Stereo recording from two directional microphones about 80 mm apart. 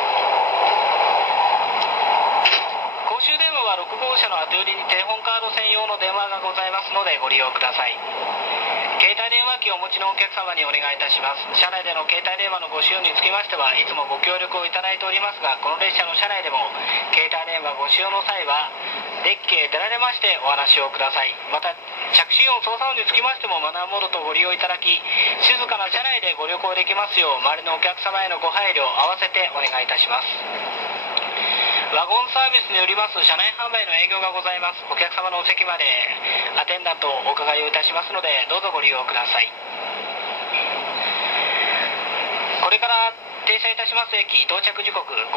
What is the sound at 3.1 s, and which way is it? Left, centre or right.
Radio, left.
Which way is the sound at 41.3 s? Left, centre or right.
Left.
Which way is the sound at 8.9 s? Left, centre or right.
Left.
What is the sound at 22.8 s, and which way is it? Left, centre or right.
Speech, left.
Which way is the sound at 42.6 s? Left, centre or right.
Left.